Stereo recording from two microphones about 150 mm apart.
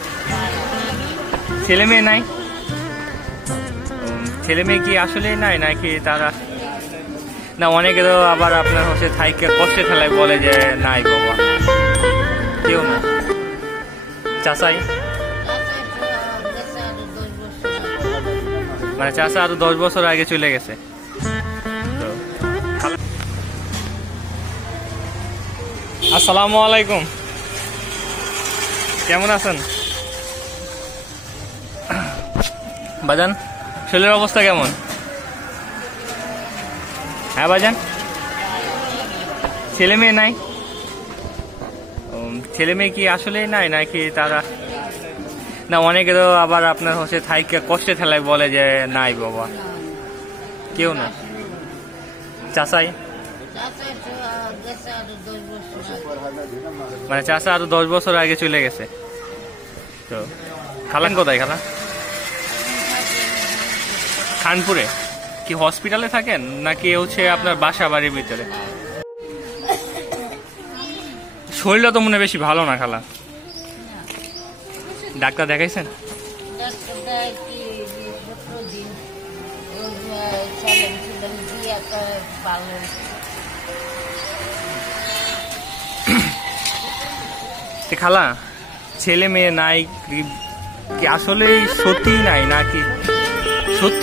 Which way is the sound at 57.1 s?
10° left (ahead or behind).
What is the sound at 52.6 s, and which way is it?
Speech, 20° left (ahead or behind).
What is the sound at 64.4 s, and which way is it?
Speech, centre (ahead or behind).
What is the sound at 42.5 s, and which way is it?
A man's voice, 10° left (ahead or behind).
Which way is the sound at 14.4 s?
20° left (ahead or behind).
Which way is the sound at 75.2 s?
Centre (ahead or behind).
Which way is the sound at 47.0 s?
15° left (ahead or behind).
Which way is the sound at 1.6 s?
15° left (ahead or behind).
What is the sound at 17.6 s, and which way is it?
Music, centre (ahead or behind).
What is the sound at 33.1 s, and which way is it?
A man's voice, 10° left (ahead or behind).